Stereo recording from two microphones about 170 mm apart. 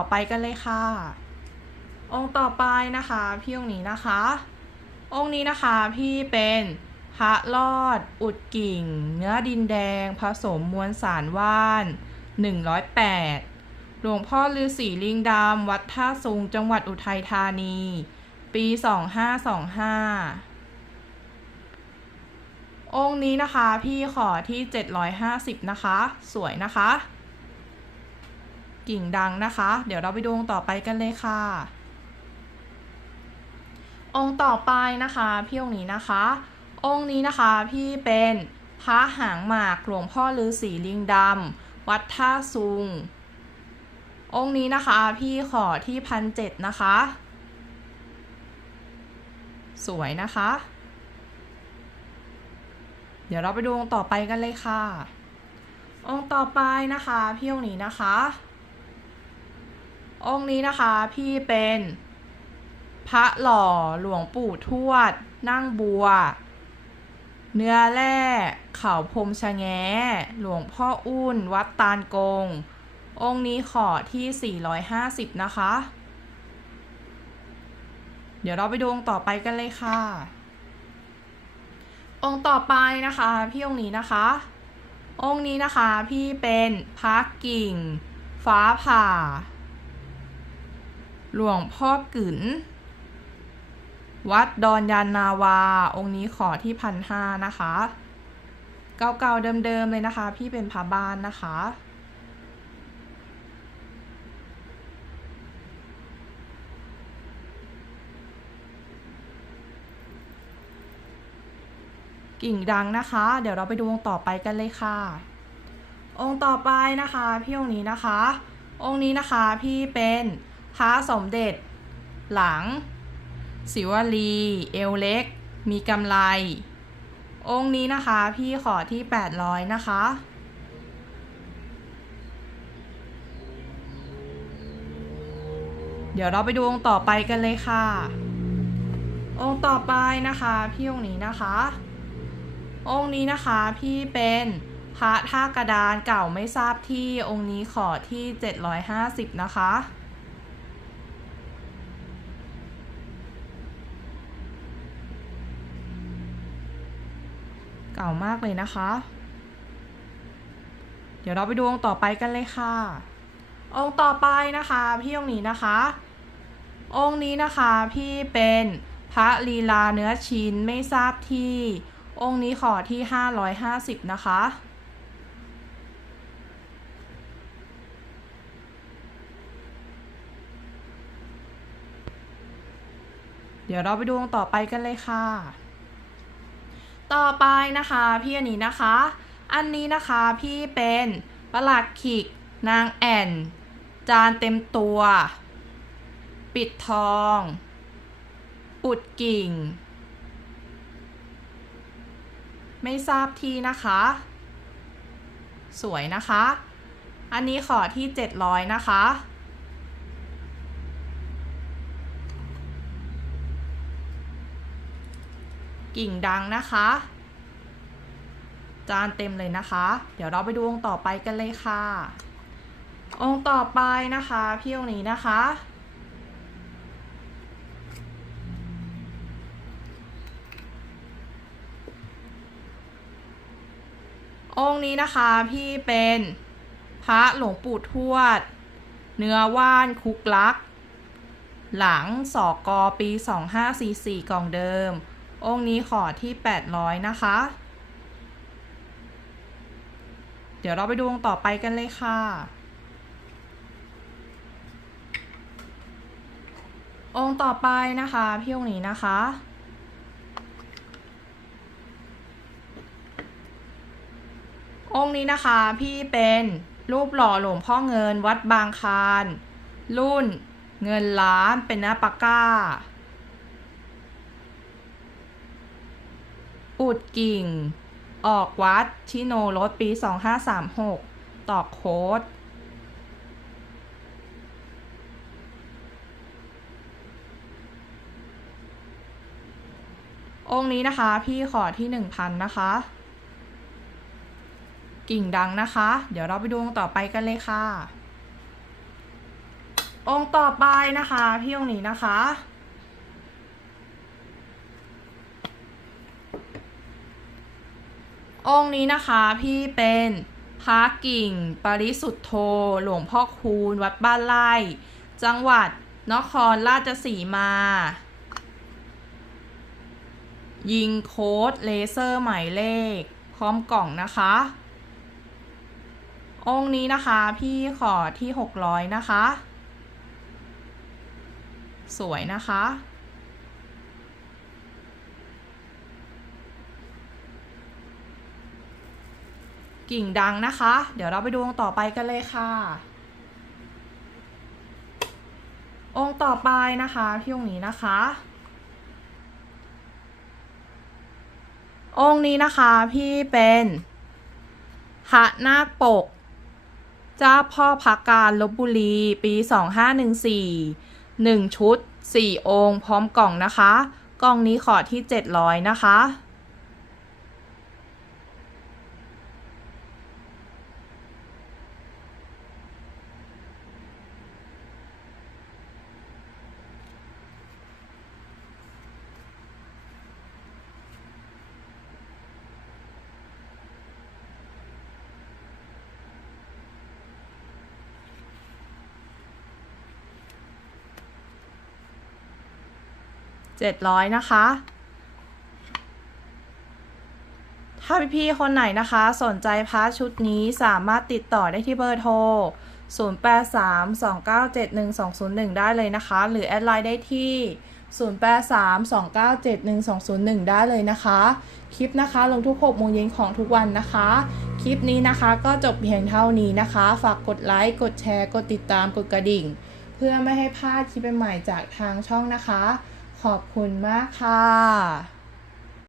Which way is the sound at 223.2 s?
5° left (ahead or behind).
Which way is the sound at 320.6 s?
Centre (ahead or behind).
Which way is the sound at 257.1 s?
5° right (ahead or behind).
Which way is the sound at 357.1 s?
Centre (ahead or behind).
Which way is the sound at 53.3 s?
Centre (ahead or behind).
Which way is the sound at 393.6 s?
Centre (ahead or behind).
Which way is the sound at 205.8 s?
Centre (ahead or behind).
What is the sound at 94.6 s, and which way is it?
Speech, centre (ahead or behind).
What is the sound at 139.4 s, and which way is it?
A woman's voice, 10° right (ahead or behind).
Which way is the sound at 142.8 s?
Centre (ahead or behind).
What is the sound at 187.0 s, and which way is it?
A woman's voice, centre (ahead or behind).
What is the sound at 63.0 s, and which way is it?
Speech, 5° left (ahead or behind).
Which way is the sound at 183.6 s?
Centre (ahead or behind).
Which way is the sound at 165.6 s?
Centre (ahead or behind).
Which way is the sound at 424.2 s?
20° right (ahead or behind).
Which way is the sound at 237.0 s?
Centre (ahead or behind).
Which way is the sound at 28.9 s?
5° right (ahead or behind).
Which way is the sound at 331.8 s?
Centre (ahead or behind).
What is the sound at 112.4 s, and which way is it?
Speech, centre (ahead or behind).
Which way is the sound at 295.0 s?
5° right (ahead or behind).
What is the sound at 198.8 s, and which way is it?
A woman's voice, centre (ahead or behind).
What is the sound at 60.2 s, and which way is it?
Speech, centre (ahead or behind).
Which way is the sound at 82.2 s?
Centre (ahead or behind).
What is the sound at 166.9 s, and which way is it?
A woman's voice, centre (ahead or behind).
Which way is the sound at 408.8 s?
30° right (ahead or behind).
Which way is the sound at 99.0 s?
Centre (ahead or behind).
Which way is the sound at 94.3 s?
Centre (ahead or behind).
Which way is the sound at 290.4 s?
5° left (ahead or behind).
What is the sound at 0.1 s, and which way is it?
A woman's voice, centre (ahead or behind).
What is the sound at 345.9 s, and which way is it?
A woman's voice, 10° right (ahead or behind).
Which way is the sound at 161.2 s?
Centre (ahead or behind).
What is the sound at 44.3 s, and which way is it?
A woman's voice, centre (ahead or behind).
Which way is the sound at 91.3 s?
Centre (ahead or behind).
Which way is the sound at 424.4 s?
5° right (ahead or behind).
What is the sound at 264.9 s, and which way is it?
A woman's voice, 5° left (ahead or behind).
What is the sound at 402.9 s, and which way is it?
A woman's voice, 5° right (ahead or behind).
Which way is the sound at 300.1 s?
10° right (ahead or behind).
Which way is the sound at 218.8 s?
Centre (ahead or behind).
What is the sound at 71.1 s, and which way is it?
A woman's voice, 5° left (ahead or behind).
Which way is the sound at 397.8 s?
Centre (ahead or behind).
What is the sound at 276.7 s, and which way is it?
A woman's voice, centre (ahead or behind).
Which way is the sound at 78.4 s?
Centre (ahead or behind).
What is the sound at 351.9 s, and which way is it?
A woman's voice, centre (ahead or behind).